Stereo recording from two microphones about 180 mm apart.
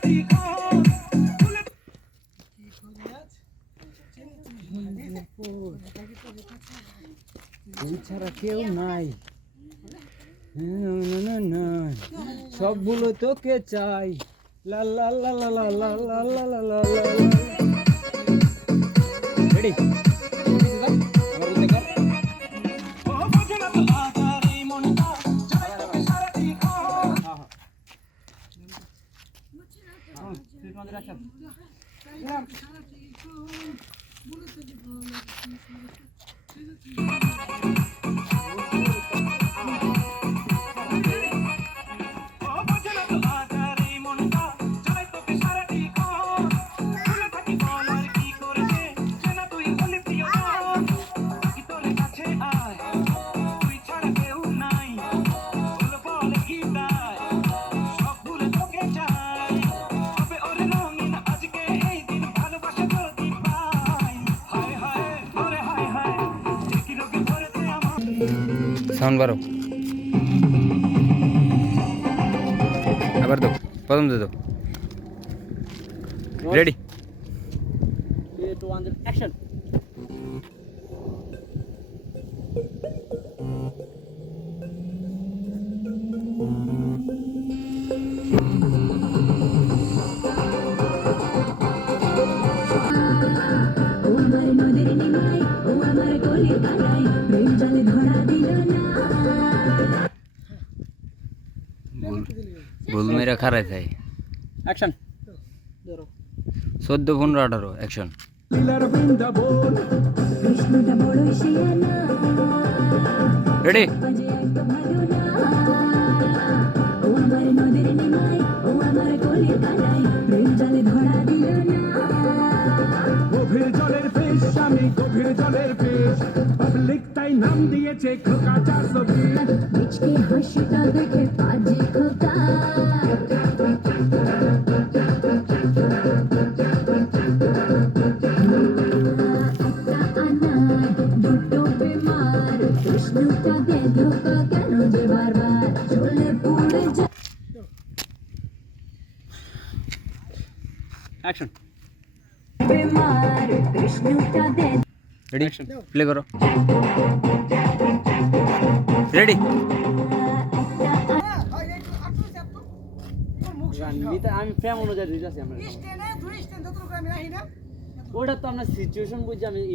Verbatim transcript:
ছাড়া কেউ নাই, সবগুলো তোকে চাই। লা লা লা লা লা লা লা লা লা লা লা। রেডি? সাউন্ড বাড়ো, আবার দাও, প্রথম দিয়ে দাও। রেডি? অ্যাকশন। ভুল মেরা খারাই যায়। অ্যাকশন। চোদ্দ পনেরো আঠারো। অ্যাকশন। রেডি? গভীর জলের ফিশ, আমি গভীর জলের ফিশ, পাবলিক তাই নাম দিয়েছে খোকা চারশো বিশ। মিচকে হাসিটা দেখে পাজি খোকা, অ্যাকশন। রেডি? প্লে করো। রেডি? আমি ফ্রেম অনুযায়ী ওটা তো আপনার সিচুয়েশন বুঝছি আমি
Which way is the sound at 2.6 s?
35° right (ahead or behind).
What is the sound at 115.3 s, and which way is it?
Music, 45° left (ahead or behind).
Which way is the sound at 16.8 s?
20° left (ahead or behind).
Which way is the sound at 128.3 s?
50° left (ahead or behind).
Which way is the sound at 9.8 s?
25° left (ahead or behind).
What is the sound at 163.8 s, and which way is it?
Speech, 25° right (ahead or behind).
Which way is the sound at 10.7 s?
55° right (ahead or behind).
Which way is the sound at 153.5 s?
45° left (ahead or behind).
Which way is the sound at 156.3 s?
40° left (ahead or behind).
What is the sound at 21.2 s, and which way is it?
Music, 20° left (ahead or behind).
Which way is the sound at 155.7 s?
20° left (ahead or behind).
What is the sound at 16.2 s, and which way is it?
Music, 35° right (ahead or behind).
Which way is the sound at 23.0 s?
10° left (ahead or behind).